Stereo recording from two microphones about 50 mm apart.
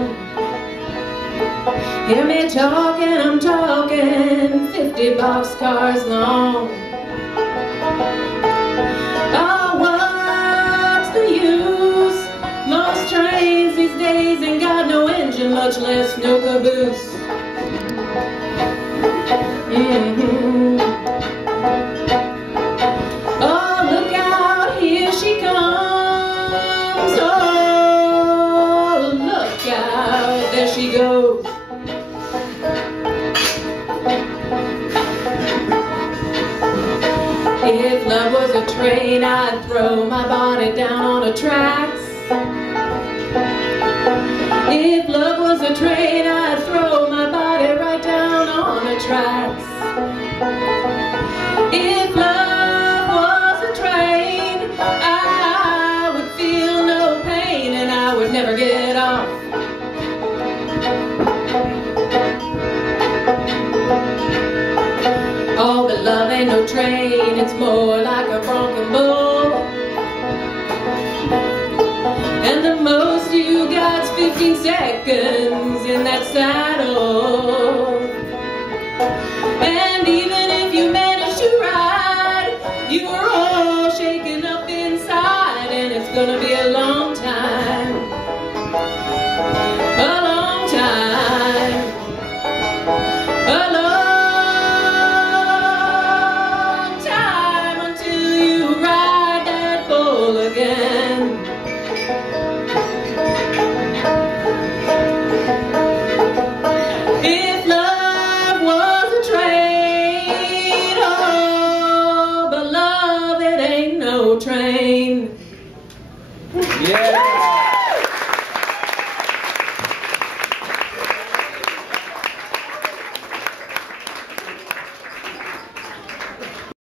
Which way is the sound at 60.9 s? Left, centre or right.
Centre.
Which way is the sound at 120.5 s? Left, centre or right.
Left.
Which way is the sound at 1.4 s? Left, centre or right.
Centre.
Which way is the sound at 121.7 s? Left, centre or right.
Left.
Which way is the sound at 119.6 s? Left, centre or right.
Left.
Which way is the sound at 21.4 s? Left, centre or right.
Centre.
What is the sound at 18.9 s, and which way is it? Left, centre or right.
Music, centre.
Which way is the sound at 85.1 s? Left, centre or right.
Centre.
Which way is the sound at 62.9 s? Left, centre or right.
Centre.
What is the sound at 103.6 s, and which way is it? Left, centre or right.
Music, centre.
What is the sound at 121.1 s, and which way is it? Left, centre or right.
Applause, left.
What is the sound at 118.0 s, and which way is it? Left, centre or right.
Applause, right.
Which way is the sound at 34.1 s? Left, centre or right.
Centre.